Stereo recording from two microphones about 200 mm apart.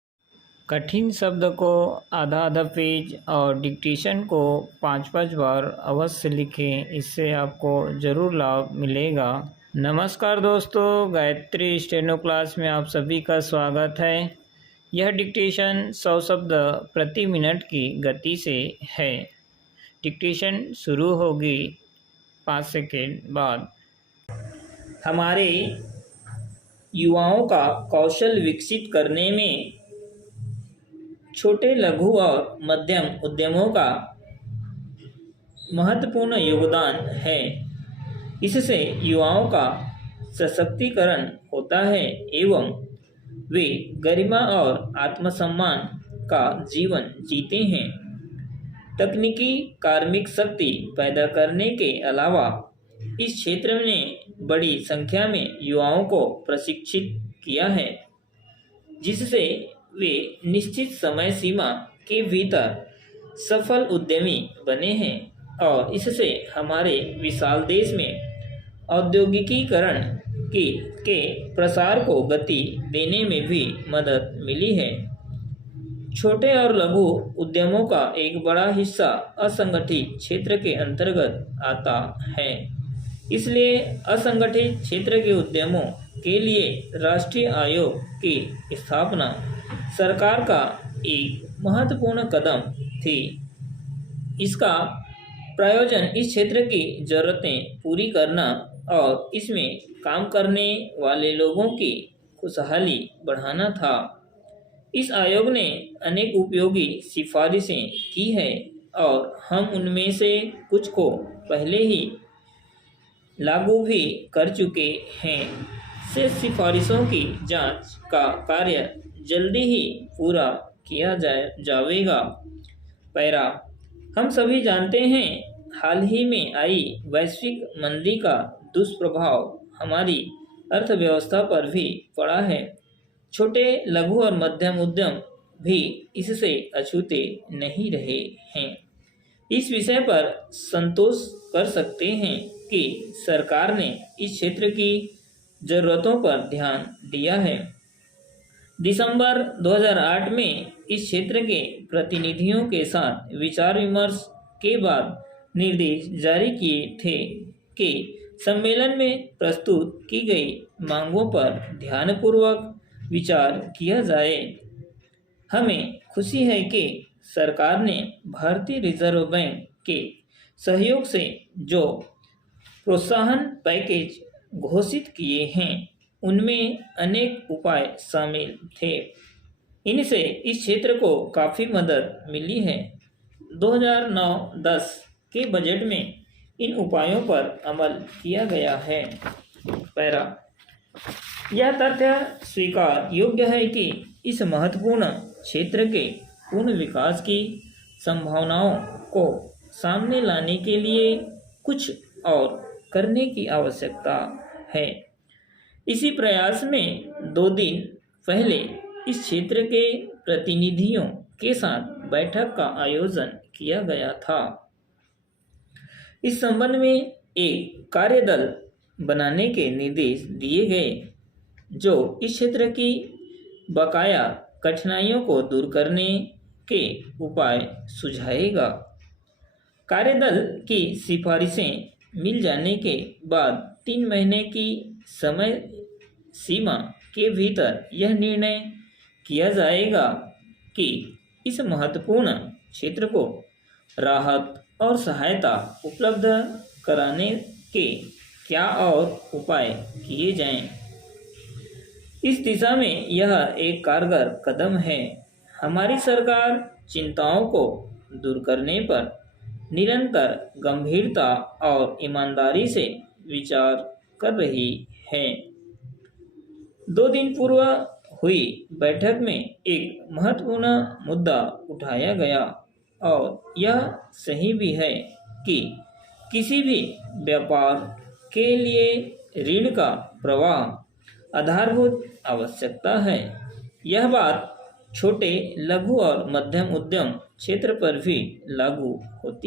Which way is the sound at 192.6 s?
20° right (ahead or behind).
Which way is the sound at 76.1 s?
25° right (ahead or behind).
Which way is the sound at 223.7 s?
25° right (ahead or behind).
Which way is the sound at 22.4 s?
30° right (ahead or behind).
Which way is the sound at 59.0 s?
25° right (ahead or behind).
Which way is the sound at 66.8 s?
25° right (ahead or behind).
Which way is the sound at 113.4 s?
25° right (ahead or behind).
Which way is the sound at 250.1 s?
25° right (ahead or behind).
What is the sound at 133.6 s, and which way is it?
Speech, 25° right (ahead or behind).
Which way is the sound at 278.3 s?
20° right (ahead or behind).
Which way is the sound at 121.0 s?
20° right (ahead or behind).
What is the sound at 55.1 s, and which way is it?
Speech, 20° right (ahead or behind).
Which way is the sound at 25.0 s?
15° right (ahead or behind).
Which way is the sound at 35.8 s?
20° right (ahead or behind).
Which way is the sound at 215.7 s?
15° right (ahead or behind).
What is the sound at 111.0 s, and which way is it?
Speech, 60° right (ahead or behind).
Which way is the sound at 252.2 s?
20° right (ahead or behind).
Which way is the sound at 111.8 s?
65° right (ahead or behind).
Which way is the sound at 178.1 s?
25° right (ahead or behind).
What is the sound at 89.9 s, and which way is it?
Speech, 25° right (ahead or behind).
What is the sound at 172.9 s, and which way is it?
Speech, 25° right (ahead or behind).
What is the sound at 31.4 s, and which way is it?
Speech, 20° right (ahead or behind).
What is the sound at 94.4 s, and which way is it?
Speech, 25° right (ahead or behind).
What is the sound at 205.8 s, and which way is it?
Speech, 25° right (ahead or behind).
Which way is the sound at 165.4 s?
25° right (ahead or behind).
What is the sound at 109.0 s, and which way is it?
Speech, 25° right (ahead or behind).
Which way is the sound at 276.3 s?
20° right (ahead or behind).